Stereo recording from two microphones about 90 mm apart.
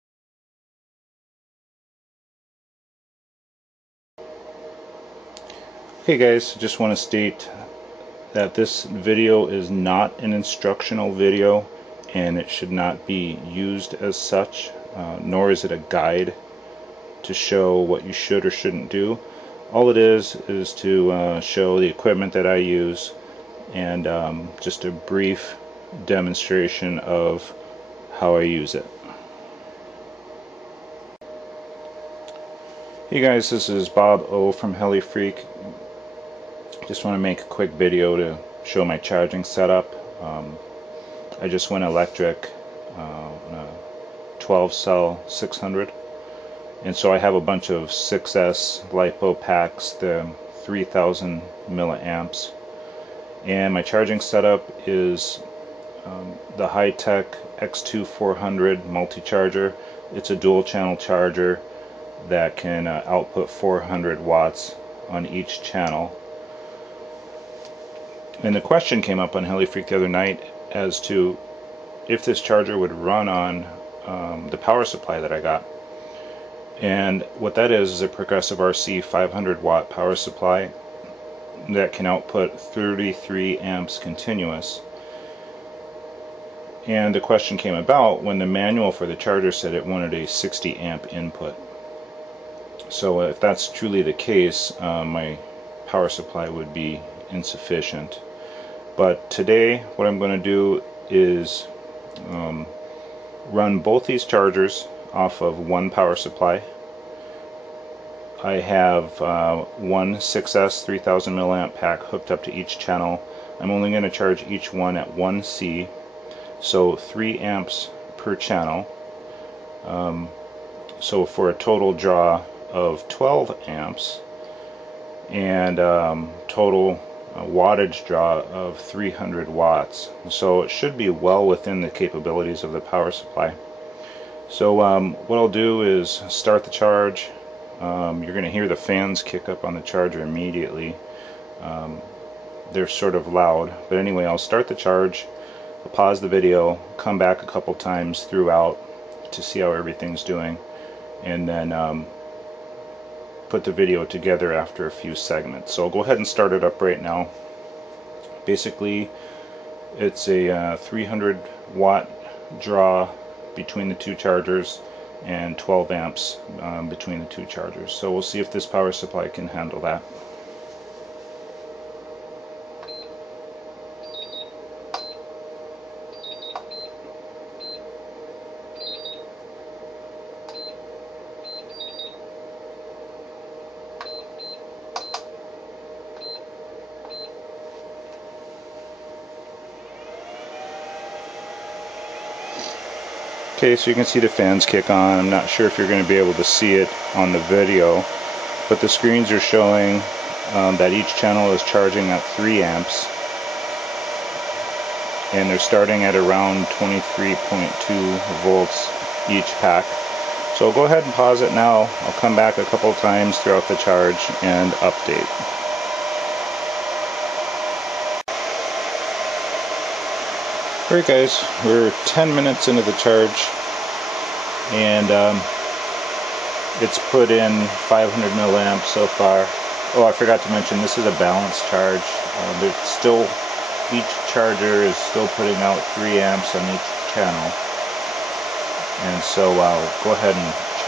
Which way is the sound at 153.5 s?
10° right (ahead or behind).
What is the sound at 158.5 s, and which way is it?
Speech, 10° right (ahead or behind).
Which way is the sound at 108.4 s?
10° right (ahead or behind).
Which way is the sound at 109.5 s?
15° right (ahead or behind).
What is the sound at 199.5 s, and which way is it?
Speech, 15° right (ahead or behind).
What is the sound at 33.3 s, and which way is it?
Speech, 10° right (ahead or behind).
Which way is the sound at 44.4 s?
10° right (ahead or behind).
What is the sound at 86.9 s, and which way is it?
Speech, 15° right (ahead or behind).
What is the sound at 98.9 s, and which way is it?
Speech, 10° right (ahead or behind).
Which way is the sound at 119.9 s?
15° right (ahead or behind).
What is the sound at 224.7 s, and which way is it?
Speech, 15° right (ahead or behind).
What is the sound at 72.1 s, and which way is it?
Speech, 10° right (ahead or behind).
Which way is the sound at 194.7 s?
5° right (ahead or behind).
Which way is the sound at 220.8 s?
5° right (ahead or behind).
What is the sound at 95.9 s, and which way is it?
Speech, 10° right (ahead or behind).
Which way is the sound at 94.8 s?
25° right (ahead or behind).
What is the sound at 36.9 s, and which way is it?
Speech, 10° right (ahead or behind).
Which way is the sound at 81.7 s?
10° right (ahead or behind).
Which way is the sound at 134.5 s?
10° right (ahead or behind).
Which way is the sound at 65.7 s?
5° right (ahead or behind).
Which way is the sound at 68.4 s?
10° right (ahead or behind).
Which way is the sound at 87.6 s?
10° right (ahead or behind).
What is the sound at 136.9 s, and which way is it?
Speech, 20° right (ahead or behind).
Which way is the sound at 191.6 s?
5° right (ahead or behind).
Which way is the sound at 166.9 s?
5° right (ahead or behind).